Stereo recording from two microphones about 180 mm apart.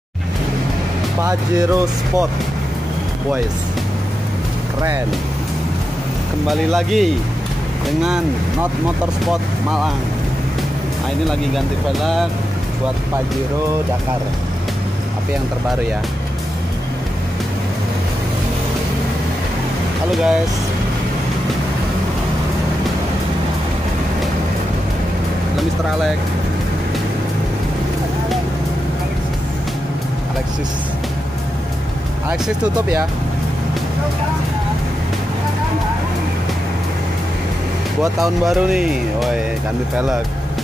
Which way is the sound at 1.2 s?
15° right (ahead or behind).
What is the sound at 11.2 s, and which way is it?
Speech, centre (ahead or behind).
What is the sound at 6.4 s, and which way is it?
Speech, centre (ahead or behind).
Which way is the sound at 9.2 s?
5° right (ahead or behind).